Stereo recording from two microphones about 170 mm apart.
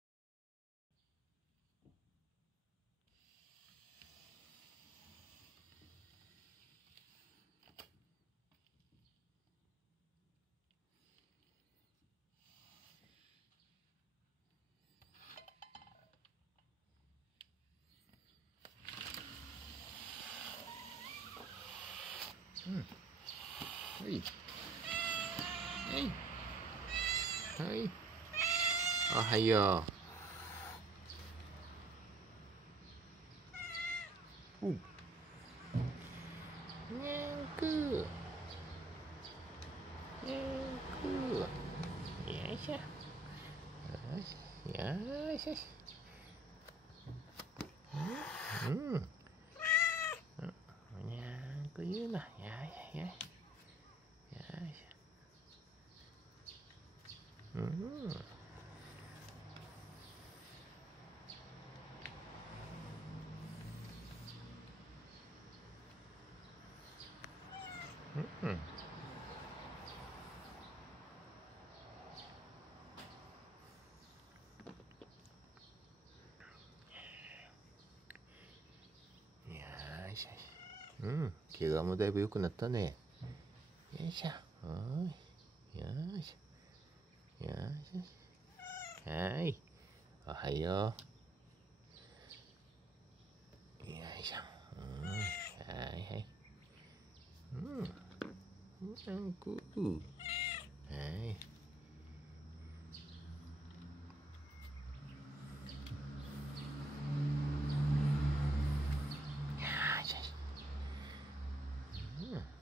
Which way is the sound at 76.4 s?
10° right (ahead or behind).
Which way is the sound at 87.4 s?
20° right (ahead or behind).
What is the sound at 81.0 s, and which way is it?
Speech, 15° right (ahead or behind).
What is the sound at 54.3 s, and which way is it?
Whispering, 10° right (ahead or behind).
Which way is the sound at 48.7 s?
20° right (ahead or behind).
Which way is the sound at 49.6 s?
15° left (ahead or behind).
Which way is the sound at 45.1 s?
10° right (ahead or behind).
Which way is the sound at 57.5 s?
15° right (ahead or behind).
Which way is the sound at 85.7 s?
20° right (ahead or behind).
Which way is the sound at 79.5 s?
15° right (ahead or behind).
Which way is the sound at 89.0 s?
10° right (ahead or behind).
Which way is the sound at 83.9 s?
25° right (ahead or behind).